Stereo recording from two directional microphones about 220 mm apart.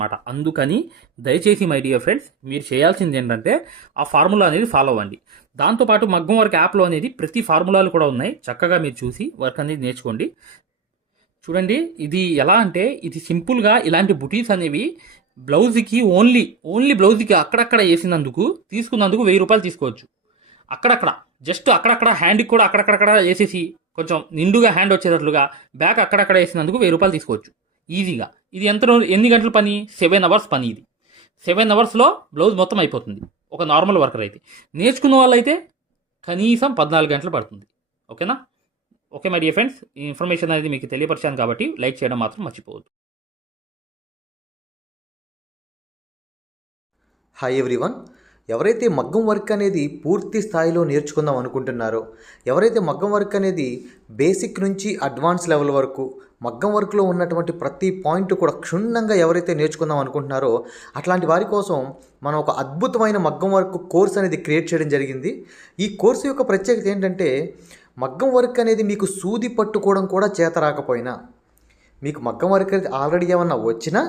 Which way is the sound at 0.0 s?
35° right (ahead or behind).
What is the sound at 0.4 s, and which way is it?
Speech, 50° right (ahead or behind).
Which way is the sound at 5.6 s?
50° right (ahead or behind).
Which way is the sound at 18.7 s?
35° right (ahead or behind).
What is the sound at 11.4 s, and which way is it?
Speech, 45° right (ahead or behind).